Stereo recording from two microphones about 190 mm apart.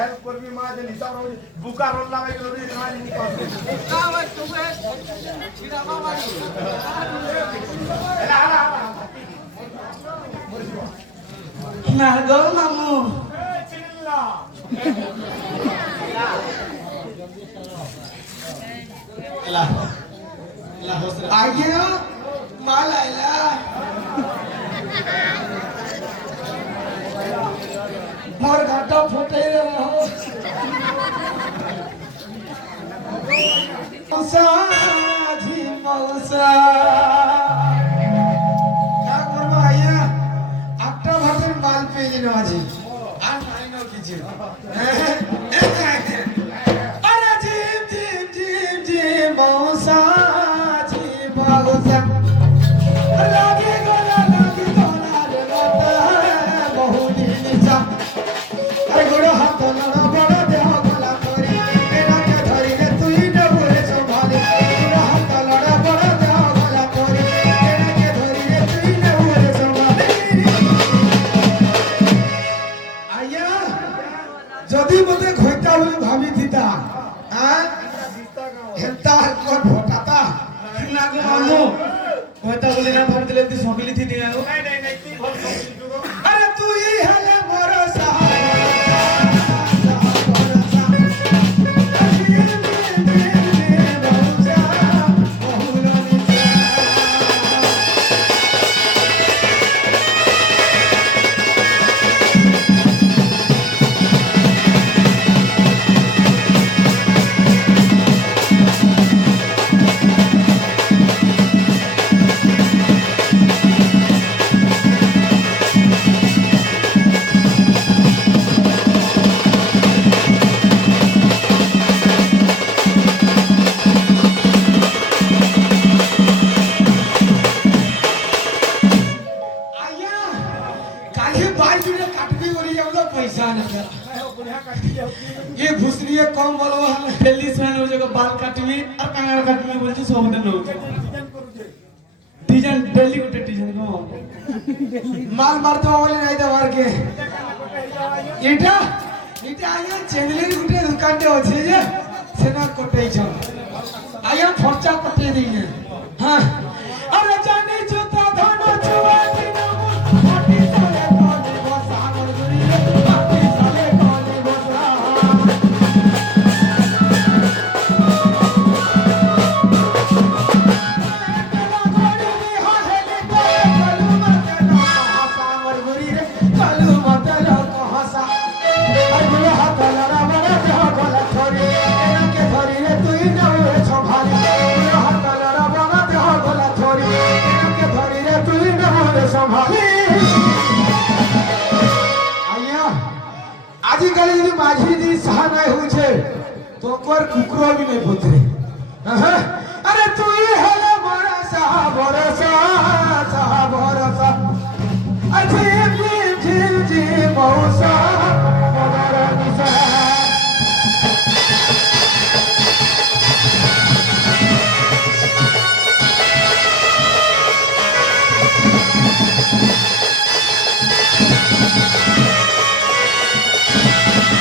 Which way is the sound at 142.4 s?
35° right (ahead or behind).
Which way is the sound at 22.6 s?
30° right (ahead or behind).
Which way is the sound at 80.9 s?
40° right (ahead or behind).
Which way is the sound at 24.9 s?
20° right (ahead or behind).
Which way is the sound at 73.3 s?
45° right (ahead or behind).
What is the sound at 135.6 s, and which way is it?
Speech, 35° right (ahead or behind).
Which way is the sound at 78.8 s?
40° right (ahead or behind).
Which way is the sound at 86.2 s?
45° right (ahead or behind).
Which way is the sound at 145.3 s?
30° right (ahead or behind).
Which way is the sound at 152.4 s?
35° right (ahead or behind).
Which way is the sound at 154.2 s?
35° right (ahead or behind).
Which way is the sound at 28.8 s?
35° right (ahead or behind).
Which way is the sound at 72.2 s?
45° right (ahead or behind).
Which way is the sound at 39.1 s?
35° right (ahead or behind).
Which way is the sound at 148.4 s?
30° right (ahead or behind).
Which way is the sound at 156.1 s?
35° right (ahead or behind).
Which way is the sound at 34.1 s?
35° right (ahead or behind).